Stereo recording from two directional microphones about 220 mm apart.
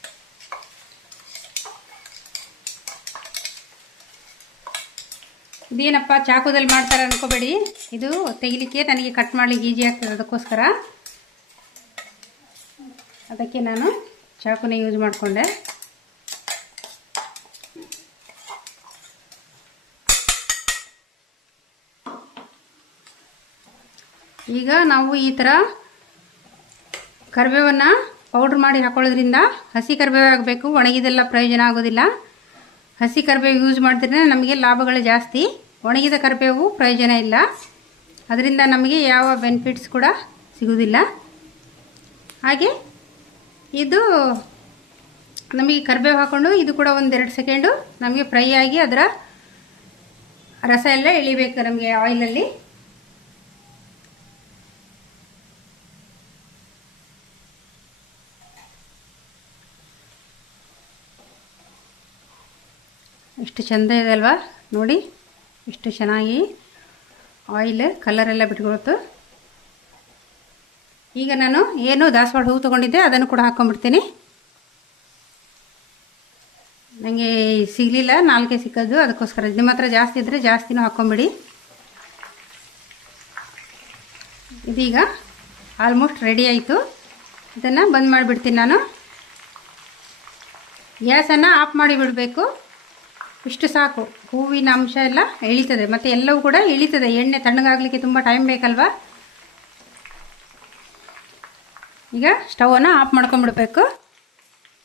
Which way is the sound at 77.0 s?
55° left (ahead or behind).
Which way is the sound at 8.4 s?
50° left (ahead or behind).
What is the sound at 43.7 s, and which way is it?
A woman's voice, 55° left (ahead or behind).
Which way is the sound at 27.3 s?
50° left (ahead or behind).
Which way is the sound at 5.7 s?
50° left (ahead or behind).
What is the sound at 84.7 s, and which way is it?
A woman's voice, 55° left (ahead or behind).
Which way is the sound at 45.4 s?
55° left (ahead or behind).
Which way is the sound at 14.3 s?
50° left (ahead or behind).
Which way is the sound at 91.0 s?
55° left (ahead or behind).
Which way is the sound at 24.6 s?
55° left (ahead or behind).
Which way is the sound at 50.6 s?
55° left (ahead or behind).